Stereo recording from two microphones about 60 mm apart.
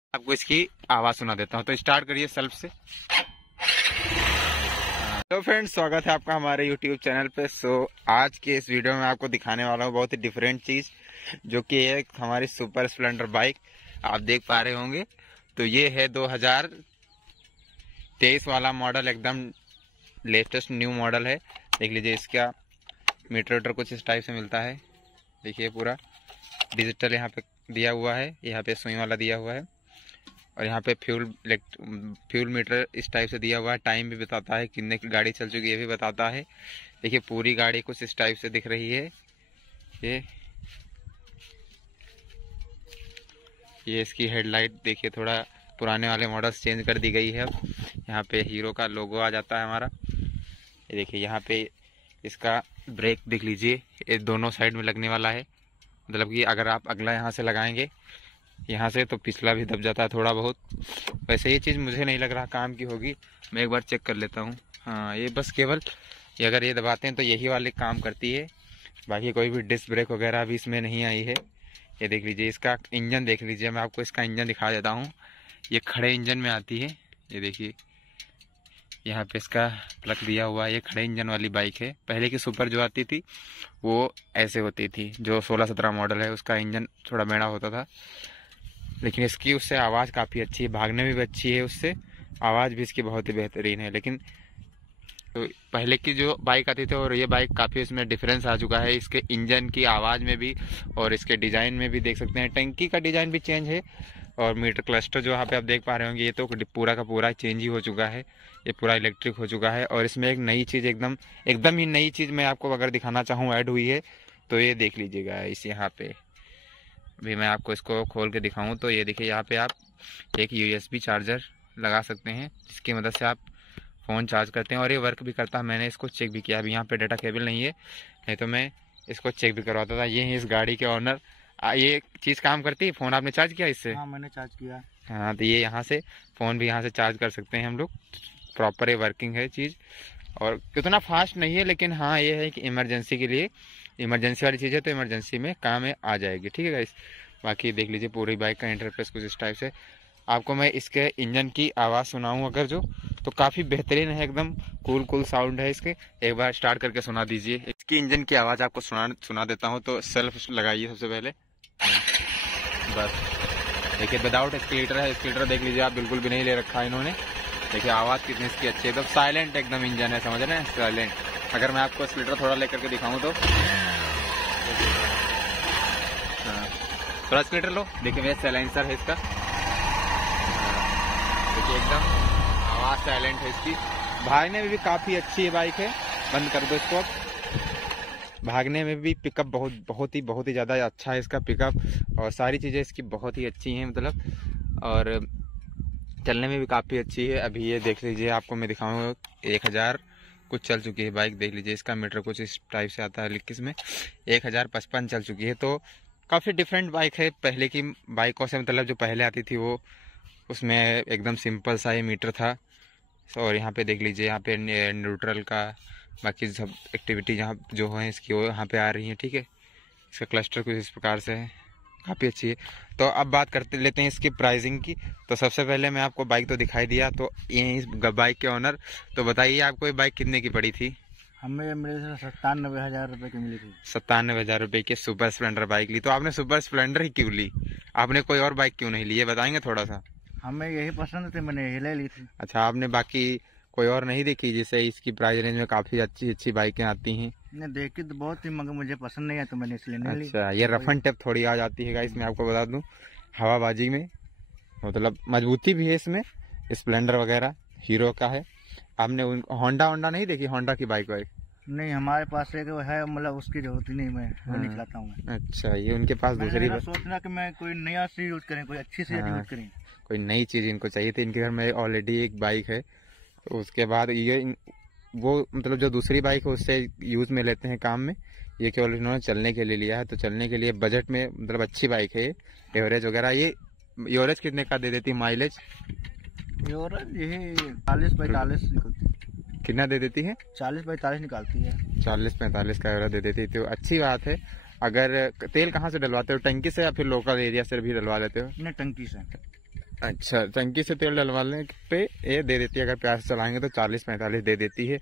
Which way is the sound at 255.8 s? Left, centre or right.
Right.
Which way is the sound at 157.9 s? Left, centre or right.
Right.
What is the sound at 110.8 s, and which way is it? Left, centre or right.
Speech, right.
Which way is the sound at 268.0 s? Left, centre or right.
Centre.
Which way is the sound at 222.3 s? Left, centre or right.
Right.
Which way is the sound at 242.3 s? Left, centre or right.
Right.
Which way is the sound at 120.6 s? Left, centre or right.
Right.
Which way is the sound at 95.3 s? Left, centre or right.
Right.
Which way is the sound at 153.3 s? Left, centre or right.
Right.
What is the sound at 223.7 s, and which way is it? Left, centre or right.
Speech, right.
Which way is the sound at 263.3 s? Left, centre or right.
Centre.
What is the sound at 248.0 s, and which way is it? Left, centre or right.
Speech, centre.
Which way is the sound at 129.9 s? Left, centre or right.
Right.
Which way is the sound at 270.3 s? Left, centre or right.
Right.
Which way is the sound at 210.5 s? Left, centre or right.
Right.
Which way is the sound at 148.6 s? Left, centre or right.
Centre.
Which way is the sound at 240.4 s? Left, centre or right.
Right.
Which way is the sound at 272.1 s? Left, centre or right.
Right.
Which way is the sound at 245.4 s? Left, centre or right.
Right.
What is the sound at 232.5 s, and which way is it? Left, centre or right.
A man's voice, right.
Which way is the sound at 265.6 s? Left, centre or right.
Right.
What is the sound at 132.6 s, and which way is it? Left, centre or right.
Speech, right.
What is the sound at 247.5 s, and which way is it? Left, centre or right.
Speech, centre.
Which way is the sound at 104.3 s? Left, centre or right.
Centre.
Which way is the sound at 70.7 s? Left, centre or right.
Right.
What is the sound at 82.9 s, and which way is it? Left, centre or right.
Speech, right.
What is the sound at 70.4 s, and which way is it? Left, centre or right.
Speech, right.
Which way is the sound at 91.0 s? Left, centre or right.
Right.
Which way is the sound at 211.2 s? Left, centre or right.
Right.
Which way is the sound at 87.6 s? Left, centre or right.
Right.